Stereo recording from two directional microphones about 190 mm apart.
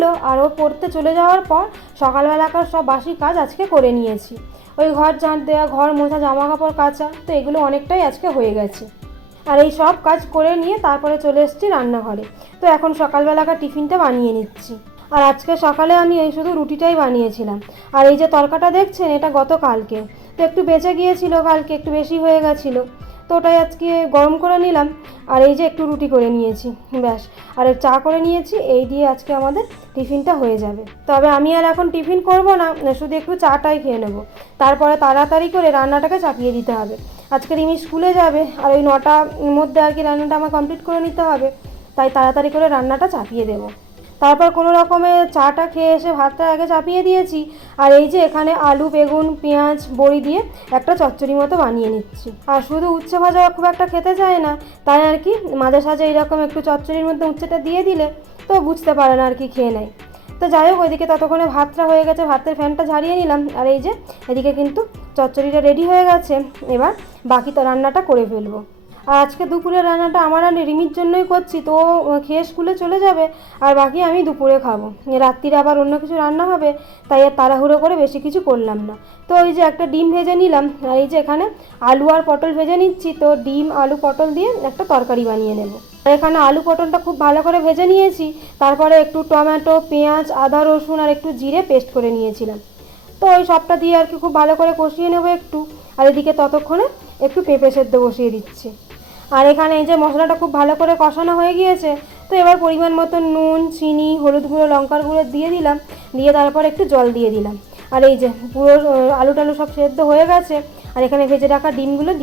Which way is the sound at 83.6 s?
15° right (ahead or behind).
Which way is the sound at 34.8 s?
10° right (ahead or behind).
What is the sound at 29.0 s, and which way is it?
A woman's voice, 20° right (ahead or behind).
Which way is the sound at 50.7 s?
20° right (ahead or behind).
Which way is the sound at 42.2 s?
10° right (ahead or behind).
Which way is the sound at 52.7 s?
15° right (ahead or behind).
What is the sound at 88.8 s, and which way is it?
A woman's voice, 15° right (ahead or behind).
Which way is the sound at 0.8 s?
15° right (ahead or behind).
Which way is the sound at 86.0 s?
15° right (ahead or behind).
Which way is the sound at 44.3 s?
15° right (ahead or behind).